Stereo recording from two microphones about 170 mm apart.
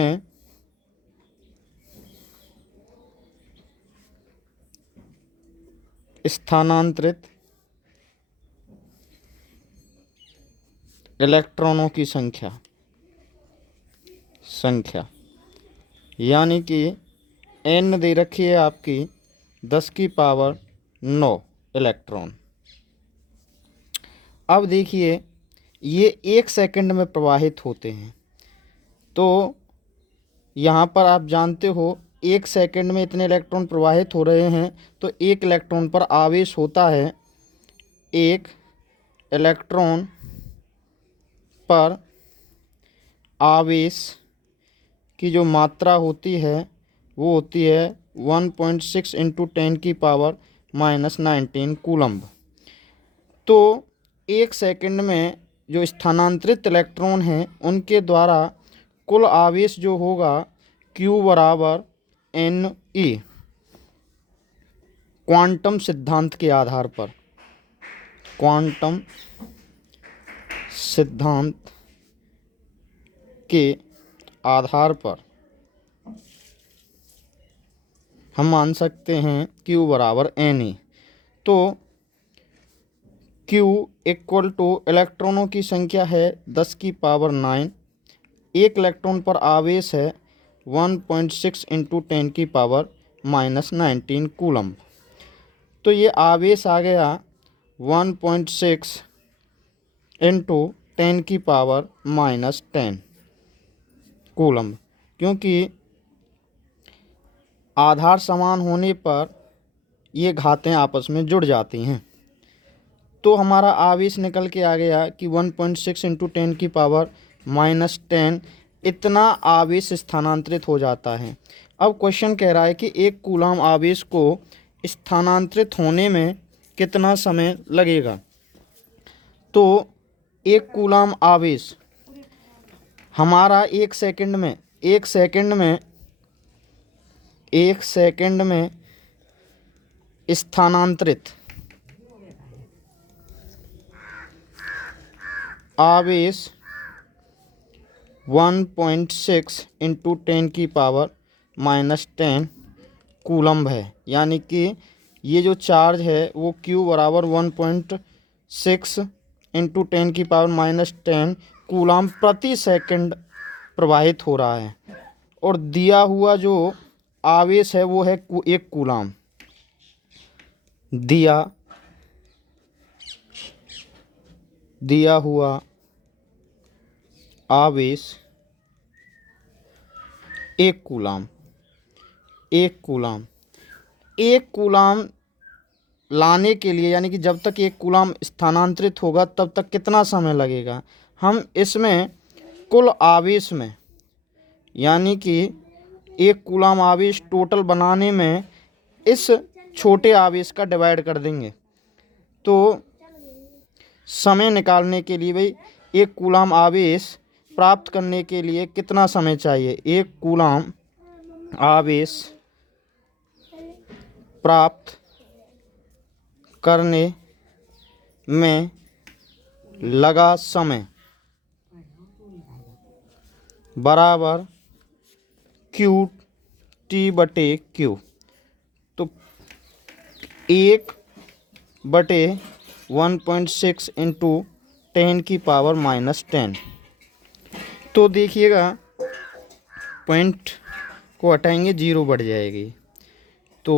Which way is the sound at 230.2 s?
25° left (ahead or behind).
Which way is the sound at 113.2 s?
25° left (ahead or behind).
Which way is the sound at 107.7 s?
30° left (ahead or behind).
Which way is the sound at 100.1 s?
30° left (ahead or behind).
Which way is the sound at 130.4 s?
25° left (ahead or behind).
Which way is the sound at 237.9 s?
45° left (ahead or behind).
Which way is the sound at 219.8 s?
25° left (ahead or behind).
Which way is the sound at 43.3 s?
30° left (ahead or behind).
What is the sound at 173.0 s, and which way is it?
Rub, 20° right (ahead or behind).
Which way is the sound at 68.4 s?
30° left (ahead or behind).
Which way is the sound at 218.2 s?
20° left (ahead or behind).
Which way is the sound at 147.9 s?
25° left (ahead or behind).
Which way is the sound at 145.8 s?
25° left (ahead or behind).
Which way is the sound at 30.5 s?
30° left (ahead or behind).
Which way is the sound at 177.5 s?
25° left (ahead or behind).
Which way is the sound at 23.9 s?
30° left (ahead or behind).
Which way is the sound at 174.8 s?
25° left (ahead or behind).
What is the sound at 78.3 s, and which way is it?
Speech, 25° left (ahead or behind).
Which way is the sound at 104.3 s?
30° left (ahead or behind).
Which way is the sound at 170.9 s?
25° left (ahead or behind).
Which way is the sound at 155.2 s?
25° left (ahead or behind).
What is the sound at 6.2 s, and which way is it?
Speech, 35° left (ahead or behind).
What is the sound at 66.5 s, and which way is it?
Speech, 35° left (ahead or behind).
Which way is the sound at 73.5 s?
30° left (ahead or behind).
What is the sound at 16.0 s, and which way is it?
Speech, 30° left (ahead or behind).